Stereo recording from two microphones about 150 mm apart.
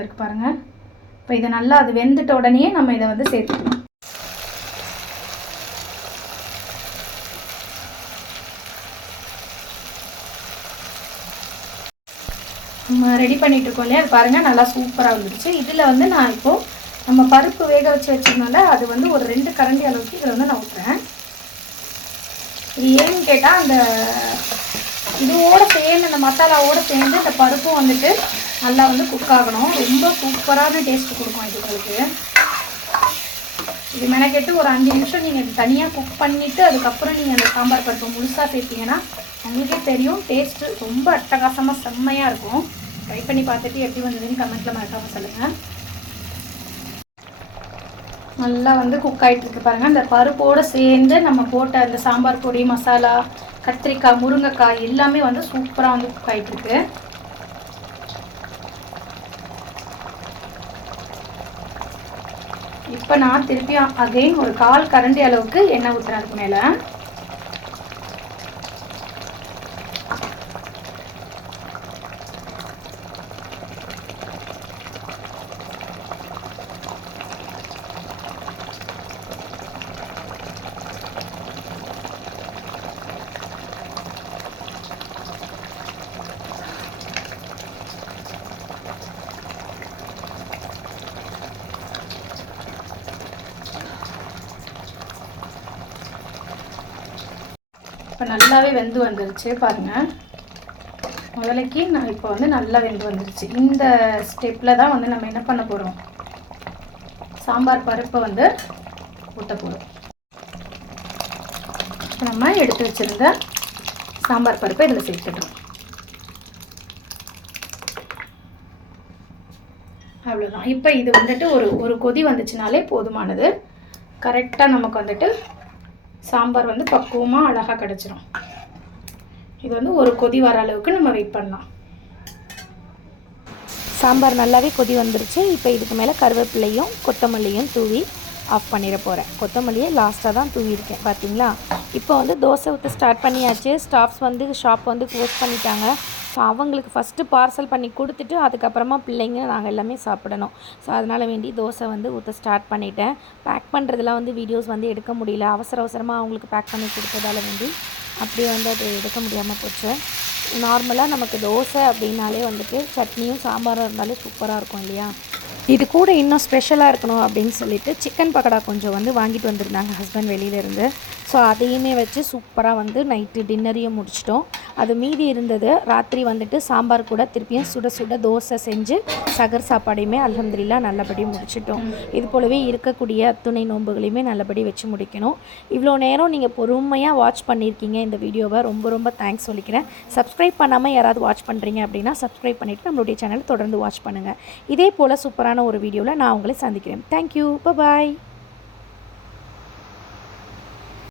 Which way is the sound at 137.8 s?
55° left (ahead or behind).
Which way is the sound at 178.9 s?
60° left (ahead or behind).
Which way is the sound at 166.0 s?
60° left (ahead or behind).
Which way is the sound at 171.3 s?
65° left (ahead or behind).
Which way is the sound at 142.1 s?
45° left (ahead or behind).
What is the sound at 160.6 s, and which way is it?
Frying, 45° left (ahead or behind).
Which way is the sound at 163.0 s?
45° left (ahead or behind).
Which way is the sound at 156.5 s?
45° left (ahead or behind).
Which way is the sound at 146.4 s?
45° left (ahead or behind).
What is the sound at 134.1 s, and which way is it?
Speech, 50° left (ahead or behind).